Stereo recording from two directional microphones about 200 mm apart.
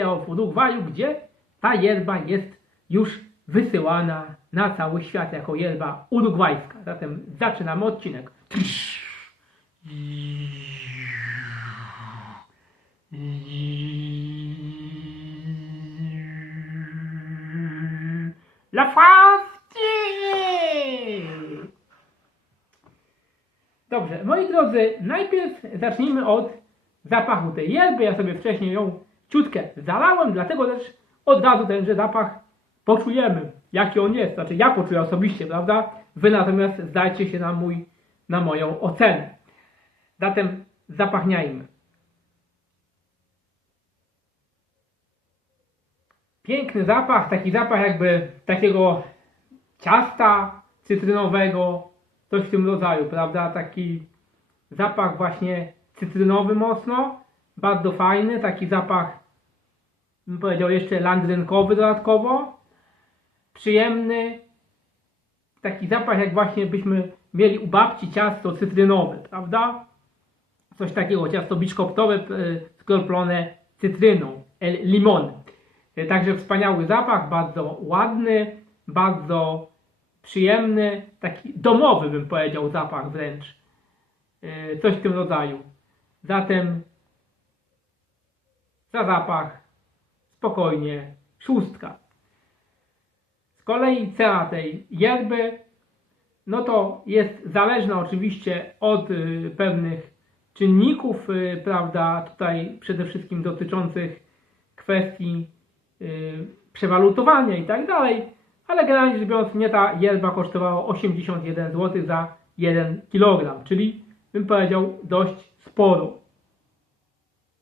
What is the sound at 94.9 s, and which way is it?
A man's voice, centre (ahead or behind).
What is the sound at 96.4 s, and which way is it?
A man's voice, centre (ahead or behind).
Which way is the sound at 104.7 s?
Centre (ahead or behind).